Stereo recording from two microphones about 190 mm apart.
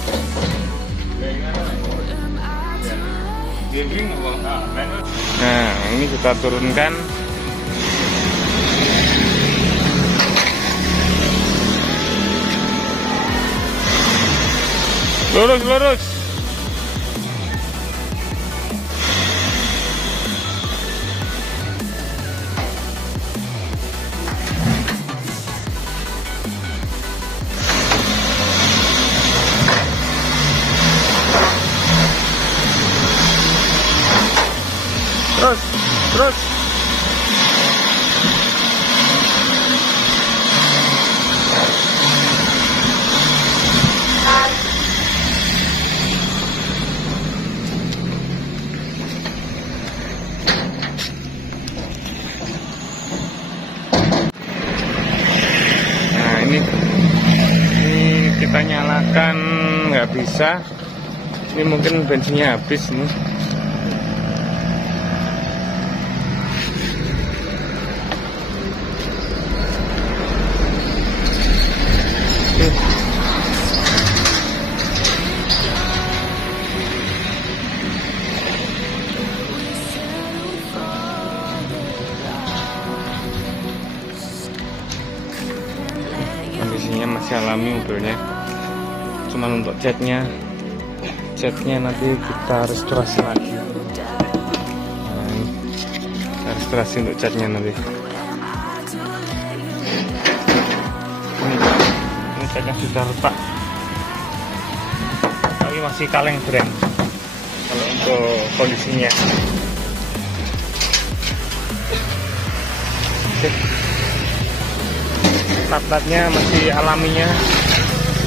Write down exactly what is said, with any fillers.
Nah, ini kita turunkan. Lurus, lurus. Terus, terus. Nah, ini ini kita nyalakan nggak bisa. Ini mungkin bensinnya habis nih. Kondisinya masih alami mobilnya, cuman untuk catnya catnya nanti kita restorasi lagi. Nah, kita restorasi untuk catnya nanti. Ini, ini catnya sudah retak, tapi masih kaleng brand kalau untuk kondisinya. Oke. Plat-platnya masih alaminya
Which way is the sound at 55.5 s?
45° right (ahead or behind).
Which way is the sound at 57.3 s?
45° right (ahead or behind).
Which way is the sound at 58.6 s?
Centre (ahead or behind).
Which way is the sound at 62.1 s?
10° left (ahead or behind).